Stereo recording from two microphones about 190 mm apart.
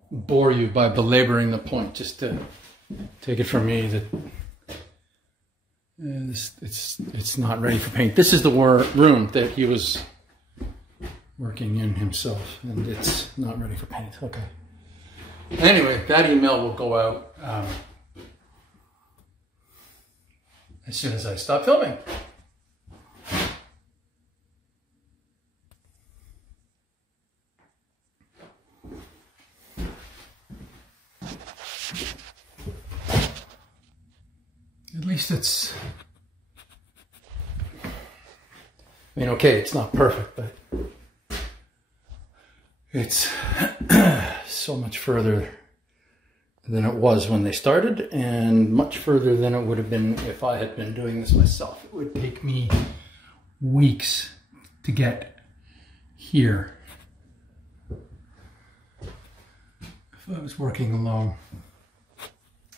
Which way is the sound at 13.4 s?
5° left (ahead or behind).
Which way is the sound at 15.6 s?
10° right (ahead or behind).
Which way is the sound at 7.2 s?
10° right (ahead or behind).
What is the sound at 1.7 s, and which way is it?
Speech, 25° right (ahead or behind).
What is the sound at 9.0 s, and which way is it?
Speech, 35° right (ahead or behind).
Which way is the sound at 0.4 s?
30° right (ahead or behind).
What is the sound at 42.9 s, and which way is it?
Speech, 5° left (ahead or behind).